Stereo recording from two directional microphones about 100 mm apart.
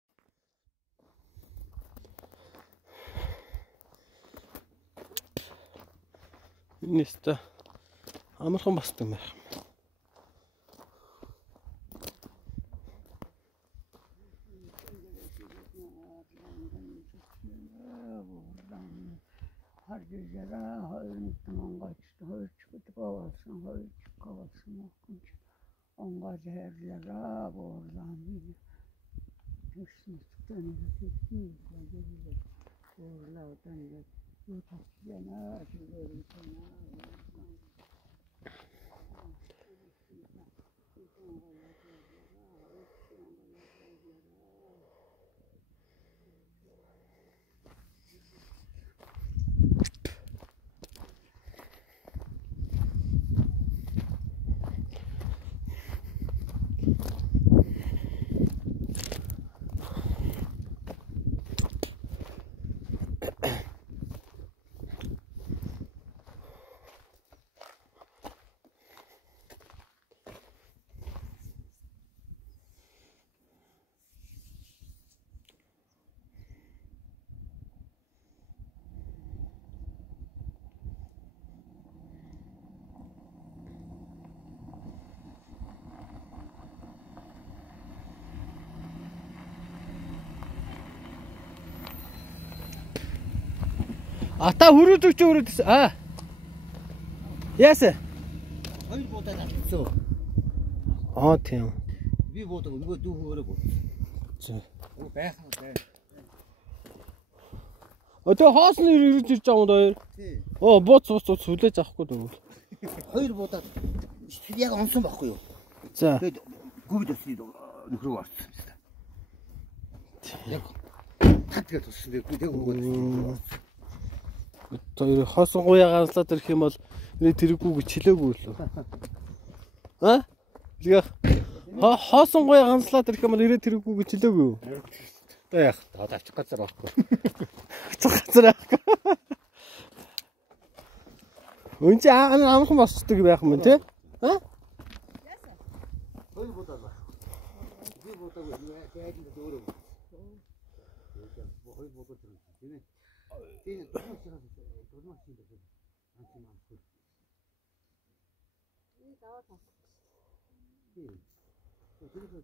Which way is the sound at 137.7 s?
25° right (ahead or behind).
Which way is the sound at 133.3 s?
25° right (ahead or behind).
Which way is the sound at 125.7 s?
5° right (ahead or behind).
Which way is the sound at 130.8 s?
5° left (ahead or behind).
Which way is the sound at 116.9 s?
20° left (ahead or behind).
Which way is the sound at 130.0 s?
5° left (ahead or behind).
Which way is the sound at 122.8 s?
30° right (ahead or behind).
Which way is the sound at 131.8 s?
Centre (ahead or behind).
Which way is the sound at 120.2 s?
5° right (ahead or behind).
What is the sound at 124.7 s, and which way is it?
Speech, 45° right (ahead or behind).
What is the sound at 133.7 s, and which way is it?
Speech, 35° right (ahead or behind).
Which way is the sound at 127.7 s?
5° right (ahead or behind).